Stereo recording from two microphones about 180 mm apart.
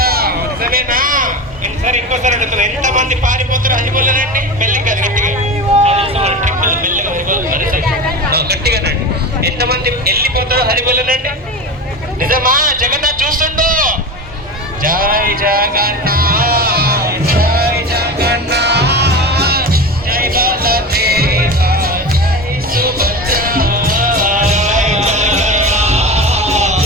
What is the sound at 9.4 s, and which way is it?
A man's voice, 60° right (ahead or behind).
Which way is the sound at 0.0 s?
55° right (ahead or behind).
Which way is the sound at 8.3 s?
65° right (ahead or behind).